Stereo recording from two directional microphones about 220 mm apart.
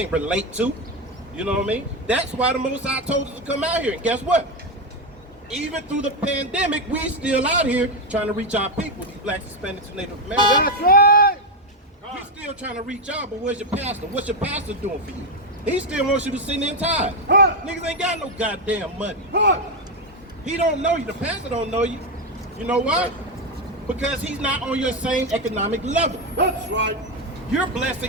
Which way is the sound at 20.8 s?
5° right (ahead or behind).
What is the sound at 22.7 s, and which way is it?
A man's voice, 5° right (ahead or behind).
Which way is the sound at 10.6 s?
45° left (ahead or behind).